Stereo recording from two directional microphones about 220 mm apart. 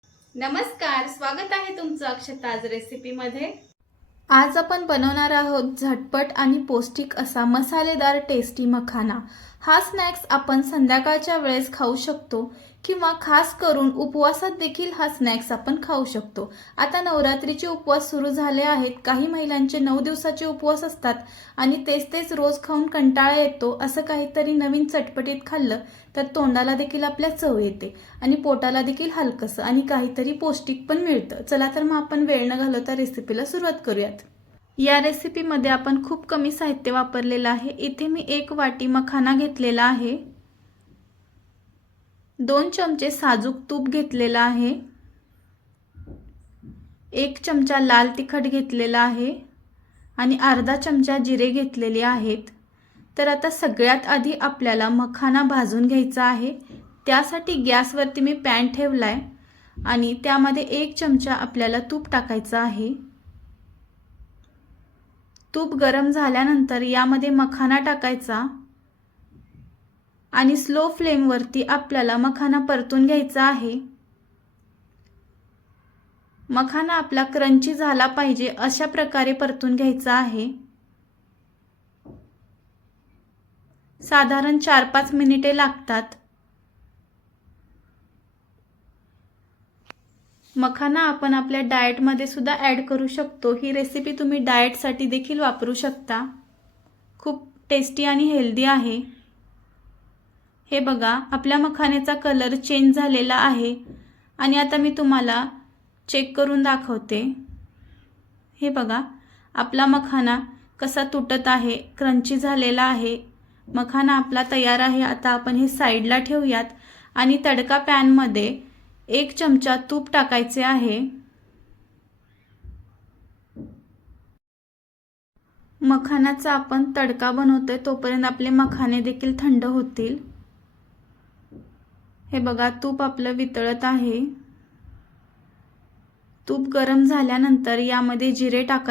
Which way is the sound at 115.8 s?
10° left (ahead or behind).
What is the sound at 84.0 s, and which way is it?
A woman's voice, 10° left (ahead or behind).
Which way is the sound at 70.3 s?
10° left (ahead or behind).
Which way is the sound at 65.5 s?
10° left (ahead or behind).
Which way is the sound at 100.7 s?
10° left (ahead or behind).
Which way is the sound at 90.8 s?
5° left (ahead or behind).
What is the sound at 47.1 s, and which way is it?
A woman's voice, 10° left (ahead or behind).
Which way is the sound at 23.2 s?
15° left (ahead or behind).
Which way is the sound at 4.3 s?
15° left (ahead or behind).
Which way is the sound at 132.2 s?
10° left (ahead or behind).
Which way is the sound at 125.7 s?
10° left (ahead or behind).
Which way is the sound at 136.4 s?
10° left (ahead or behind).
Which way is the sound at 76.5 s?
10° left (ahead or behind).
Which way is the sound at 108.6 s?
10° left (ahead or behind).